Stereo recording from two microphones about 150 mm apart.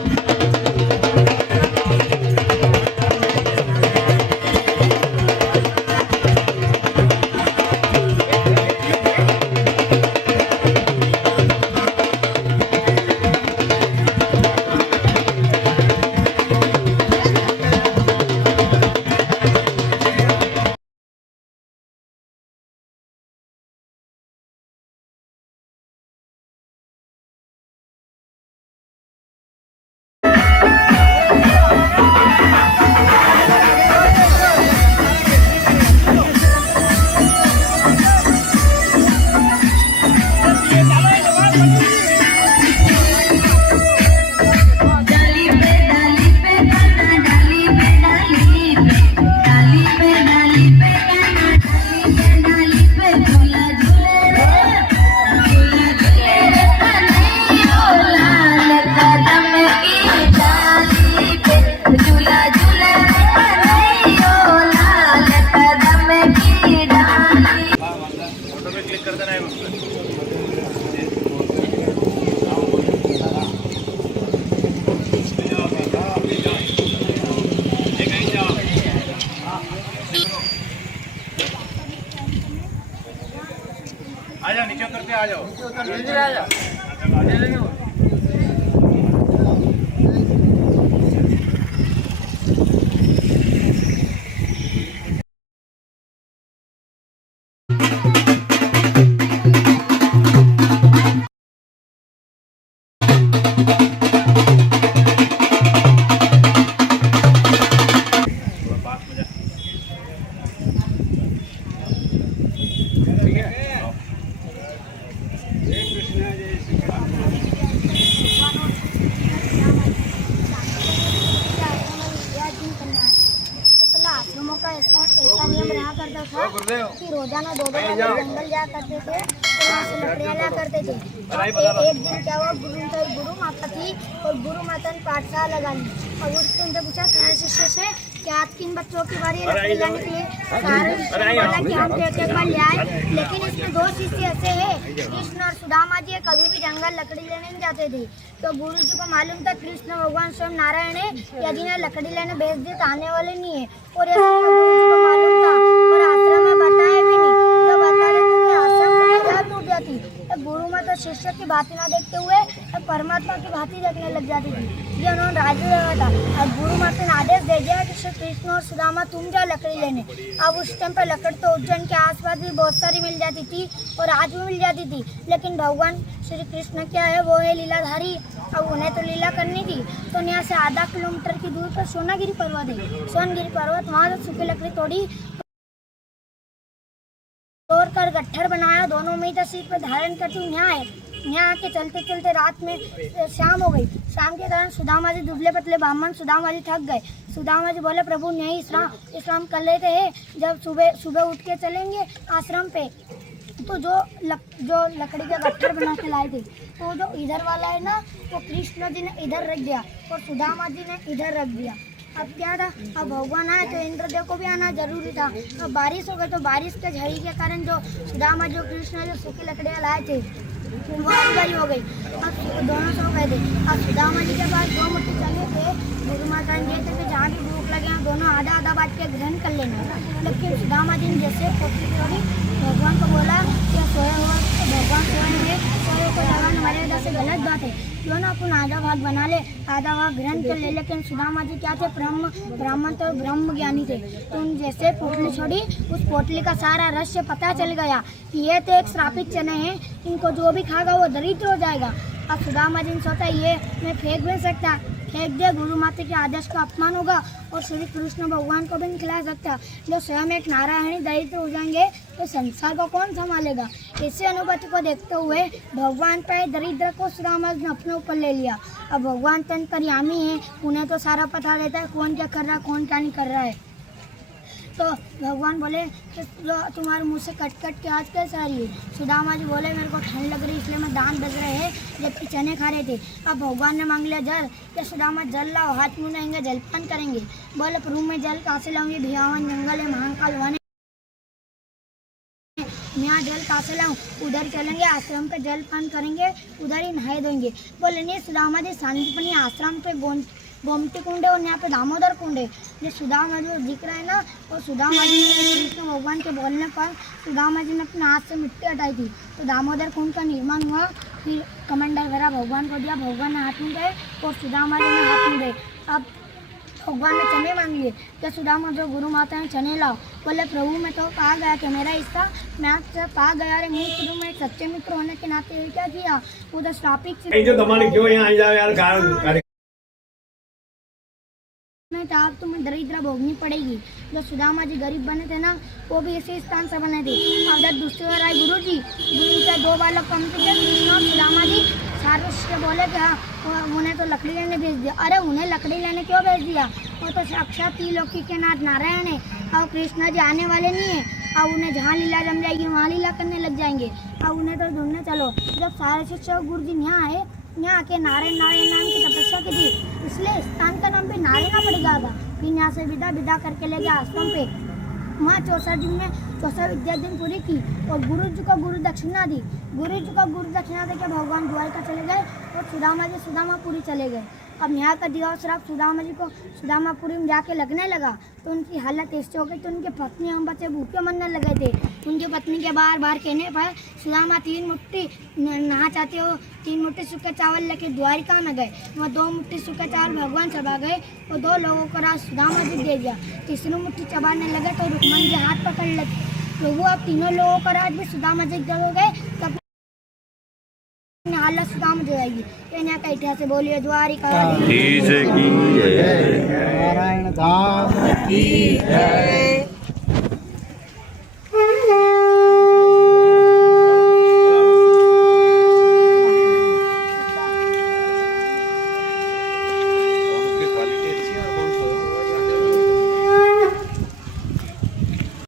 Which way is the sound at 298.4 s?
45° left (ahead or behind).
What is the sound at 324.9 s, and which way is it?
A child's voice, 50° left (ahead or behind).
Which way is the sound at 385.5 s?
45° left (ahead or behind).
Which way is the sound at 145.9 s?
5° left (ahead or behind).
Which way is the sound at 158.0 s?
15° left (ahead or behind).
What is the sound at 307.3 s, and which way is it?
Speech, 40° left (ahead or behind).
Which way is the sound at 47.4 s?
65° right (ahead or behind).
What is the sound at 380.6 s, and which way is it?
Speech, 25° left (ahead or behind).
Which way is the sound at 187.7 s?
35° left (ahead or behind).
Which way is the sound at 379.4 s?
40° left (ahead or behind).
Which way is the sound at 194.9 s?
40° left (ahead or behind).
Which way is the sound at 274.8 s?
40° left (ahead or behind).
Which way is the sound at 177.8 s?
5° left (ahead or behind).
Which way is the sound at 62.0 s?
5° right (ahead or behind).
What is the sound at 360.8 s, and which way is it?
Speech, 30° left (ahead or behind).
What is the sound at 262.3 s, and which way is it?
Speech, 35° left (ahead or behind).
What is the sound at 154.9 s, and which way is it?
Shofar, 10° left (ahead or behind).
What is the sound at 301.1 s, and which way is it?
A woman's voice, 40° left (ahead or behind).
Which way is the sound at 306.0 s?
40° left (ahead or behind).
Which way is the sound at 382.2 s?
40° left (ahead or behind).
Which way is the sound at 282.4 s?
40° left (ahead or behind).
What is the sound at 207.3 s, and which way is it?
Speech, 30° left (ahead or behind).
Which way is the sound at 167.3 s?
10° left (ahead or behind).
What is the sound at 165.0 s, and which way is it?
Speech, 30° left (ahead or behind).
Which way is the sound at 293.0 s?
45° left (ahead or behind).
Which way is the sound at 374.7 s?
25° left (ahead or behind).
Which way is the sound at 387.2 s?
40° left (ahead or behind).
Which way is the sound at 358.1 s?
40° left (ahead or behind).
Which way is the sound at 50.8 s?
70° right (ahead or behind).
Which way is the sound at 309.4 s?
40° left (ahead or behind).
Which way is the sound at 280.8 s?
35° left (ahead or behind).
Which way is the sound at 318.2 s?
50° left (ahead or behind).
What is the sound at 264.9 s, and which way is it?
Speech, 35° left (ahead or behind).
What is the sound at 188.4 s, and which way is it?
Speech, 35° left (ahead or behind).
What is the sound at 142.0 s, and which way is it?
Speech, 5° left (ahead or behind).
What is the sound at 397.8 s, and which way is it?
A woman's voice, 45° left (ahead or behind).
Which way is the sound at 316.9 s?
35° left (ahead or behind).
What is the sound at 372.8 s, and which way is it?
Speech, 30° left (ahead or behind).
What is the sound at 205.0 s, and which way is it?
Speech, 20° left (ahead or behind).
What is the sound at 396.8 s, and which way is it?
Speech, 35° left (ahead or behind).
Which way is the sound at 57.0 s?
5° right (ahead or behind).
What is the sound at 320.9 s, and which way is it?
A child's voice, 45° left (ahead or behind).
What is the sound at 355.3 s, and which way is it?
Speech, 30° left (ahead or behind).